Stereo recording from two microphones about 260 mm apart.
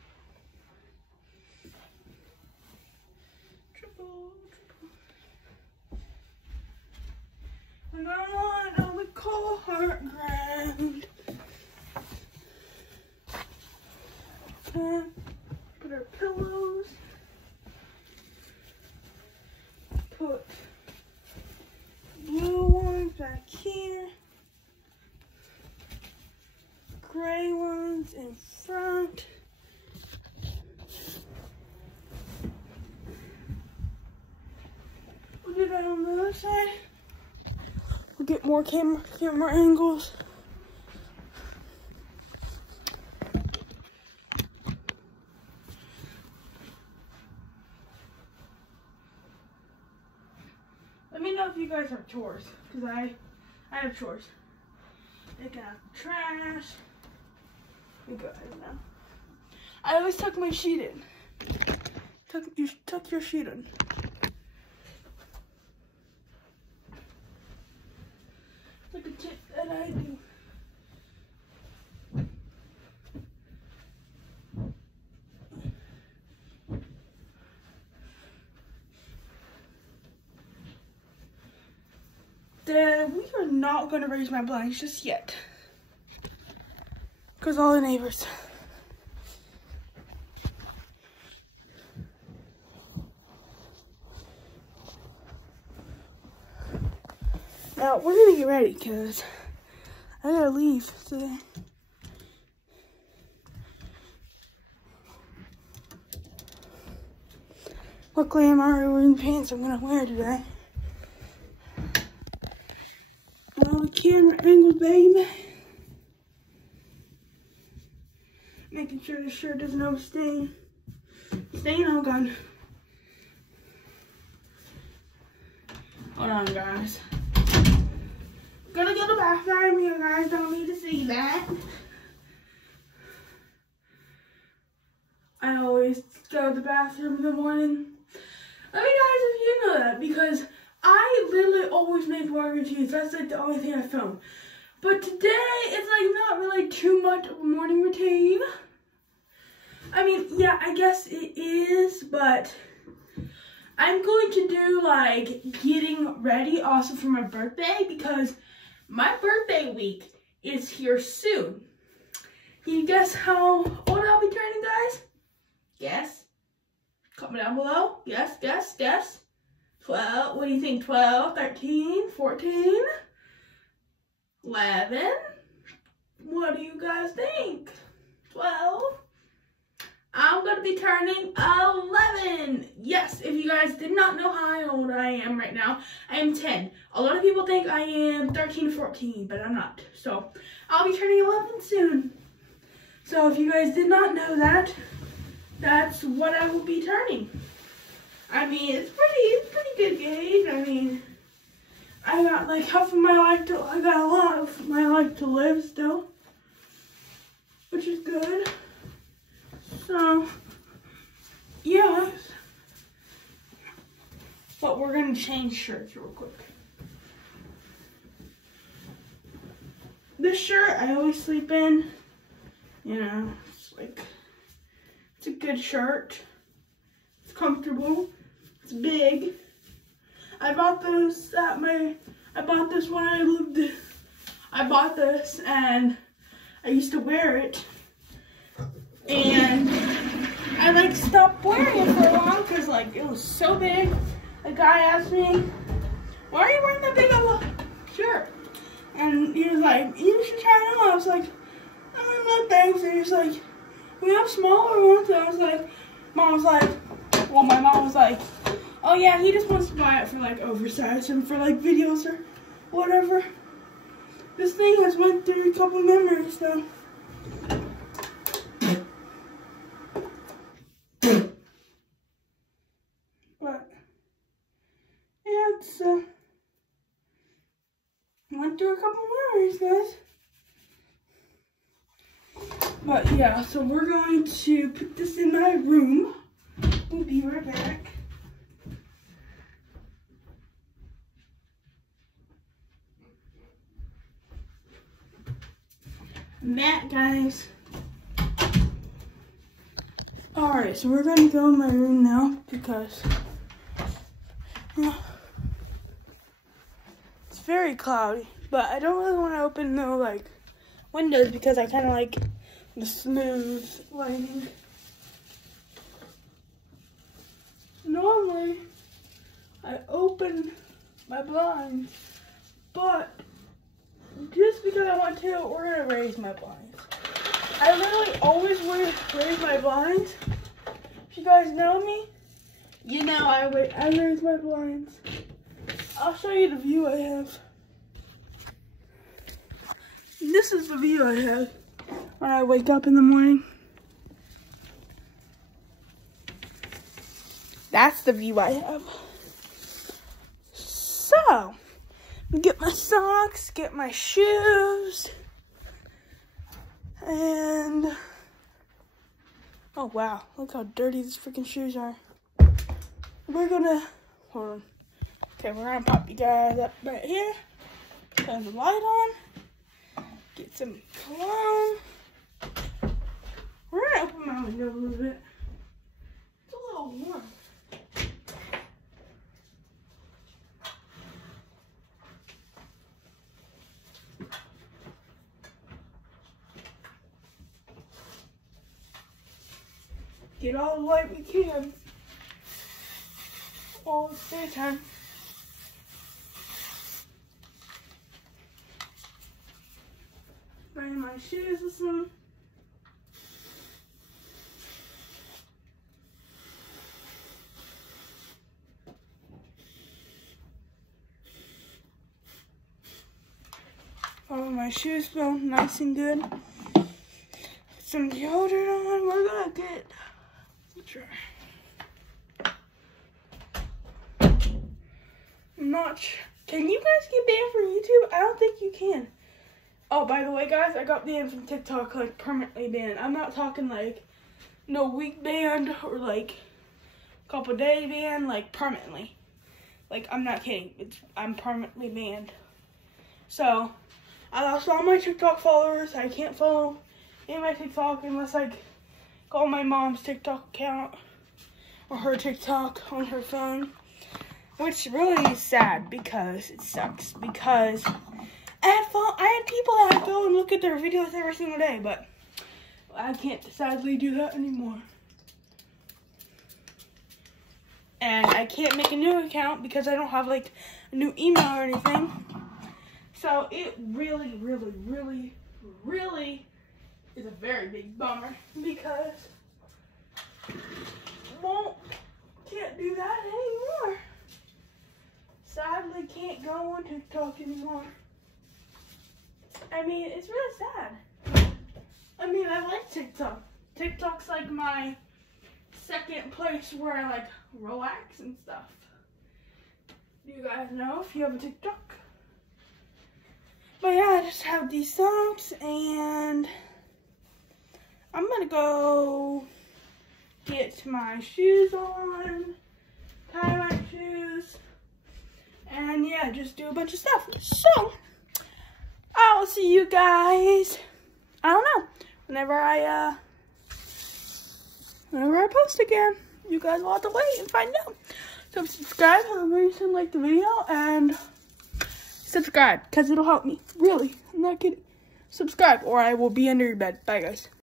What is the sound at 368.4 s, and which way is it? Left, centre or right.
Speech, centre.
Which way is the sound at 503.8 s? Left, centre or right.
Centre.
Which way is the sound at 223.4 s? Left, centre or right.
Centre.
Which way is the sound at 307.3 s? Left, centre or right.
Centre.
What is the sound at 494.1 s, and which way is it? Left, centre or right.
A child's voice, centre.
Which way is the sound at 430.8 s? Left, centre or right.
Right.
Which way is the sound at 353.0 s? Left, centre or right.
Centre.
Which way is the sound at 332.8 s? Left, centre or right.
Centre.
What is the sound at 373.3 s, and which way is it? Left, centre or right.
Cat, centre.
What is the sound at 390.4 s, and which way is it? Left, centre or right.
Speech, centre.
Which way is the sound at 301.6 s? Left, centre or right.
Centre.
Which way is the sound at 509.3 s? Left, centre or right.
Centre.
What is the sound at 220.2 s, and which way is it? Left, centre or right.
Speech, centre.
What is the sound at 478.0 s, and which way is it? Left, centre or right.
A woman's voice, centre.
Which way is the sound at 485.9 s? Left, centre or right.
Centre.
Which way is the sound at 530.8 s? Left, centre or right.
Centre.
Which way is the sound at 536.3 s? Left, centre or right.
Centre.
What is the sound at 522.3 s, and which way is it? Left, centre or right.
Child singing, centre.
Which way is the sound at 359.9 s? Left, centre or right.
Centre.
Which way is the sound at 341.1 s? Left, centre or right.
Right.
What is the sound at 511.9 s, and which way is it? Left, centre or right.
Speech, centre.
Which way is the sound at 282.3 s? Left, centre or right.
Centre.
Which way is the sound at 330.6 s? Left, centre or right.
Centre.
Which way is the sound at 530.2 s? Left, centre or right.
Centre.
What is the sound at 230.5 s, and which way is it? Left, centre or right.
Speech, centre.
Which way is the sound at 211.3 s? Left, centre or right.
Centre.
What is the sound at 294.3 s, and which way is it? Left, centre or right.
Music, centre.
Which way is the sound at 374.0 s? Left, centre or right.
Centre.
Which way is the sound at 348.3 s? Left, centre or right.
Centre.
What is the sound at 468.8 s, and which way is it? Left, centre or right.
A woman's voice, centre.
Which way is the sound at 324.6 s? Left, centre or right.
Centre.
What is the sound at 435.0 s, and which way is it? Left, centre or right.
Speech, centre.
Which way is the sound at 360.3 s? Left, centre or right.
Centre.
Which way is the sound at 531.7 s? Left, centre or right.
Centre.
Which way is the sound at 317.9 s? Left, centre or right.
Centre.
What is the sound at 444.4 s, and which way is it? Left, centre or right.
A woman's voice, centre.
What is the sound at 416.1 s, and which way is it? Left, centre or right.
Speech, centre.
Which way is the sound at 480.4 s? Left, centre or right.
Centre.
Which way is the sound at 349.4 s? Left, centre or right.
Centre.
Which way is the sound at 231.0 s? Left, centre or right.
Centre.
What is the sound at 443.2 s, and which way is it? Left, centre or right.
Speech, centre.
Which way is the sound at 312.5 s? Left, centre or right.
Centre.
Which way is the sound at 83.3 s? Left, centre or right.
Centre.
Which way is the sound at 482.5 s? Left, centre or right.
Centre.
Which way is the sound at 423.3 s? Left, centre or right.
Centre.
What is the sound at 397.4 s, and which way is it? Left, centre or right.
Dog, centre.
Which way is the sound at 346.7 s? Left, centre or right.
Centre.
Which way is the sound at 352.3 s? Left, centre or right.
Centre.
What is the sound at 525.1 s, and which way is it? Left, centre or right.
A woman's voice, centre.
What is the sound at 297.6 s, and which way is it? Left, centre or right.
Door, centre.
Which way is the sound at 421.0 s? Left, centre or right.
Centre.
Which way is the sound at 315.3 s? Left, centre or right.
Centre.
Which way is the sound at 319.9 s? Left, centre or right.
Centre.